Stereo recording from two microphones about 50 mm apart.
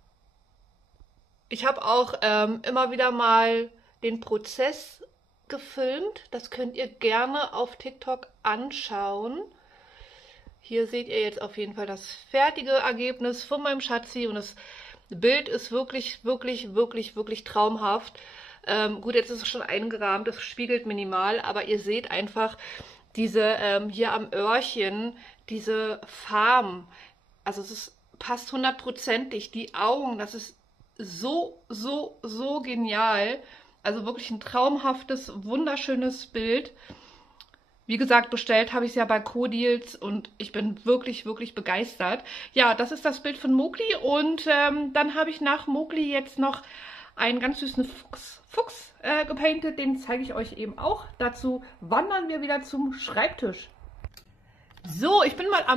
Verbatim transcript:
Ich habe auch ähm, immer wieder mal den Prozess gefilmt. Das könnt ihr gerne auf TikTok anschauen. Hier seht ihr jetzt auf jeden Fall das fertige Ergebnis von meinem Schatzi und das Bild ist wirklich, wirklich, wirklich, wirklich traumhaft. Ähm, gut, jetzt ist es schon eingerahmt, es spiegelt minimal, aber ihr seht einfach diese ähm, hier am Öhrchen, diese Farben. Also es ist, passt hundertprozentig. Die Augen, das ist so, so, so genial. Also wirklich ein traumhaftes, wunderschönes Bild. Wie gesagt, bestellt habe ich es ja bei Codeals und ich bin wirklich, wirklich begeistert. Ja, das ist das Bild von Mowgli und ähm, dann habe ich nach Mowgli jetzt noch einen ganz süßen Fuchs, Fuchs äh, gepaintet. Den zeige ich euch eben auch. Dazu wandern wir wieder zum Schreibtisch. So, ich bin mal am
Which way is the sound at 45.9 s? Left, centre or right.
Centre.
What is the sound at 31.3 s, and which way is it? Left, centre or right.
Speech, left.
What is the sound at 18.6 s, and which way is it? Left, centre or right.
Speech, left.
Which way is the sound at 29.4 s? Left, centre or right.
Left.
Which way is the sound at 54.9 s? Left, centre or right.
Centre.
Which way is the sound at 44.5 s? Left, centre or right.
Centre.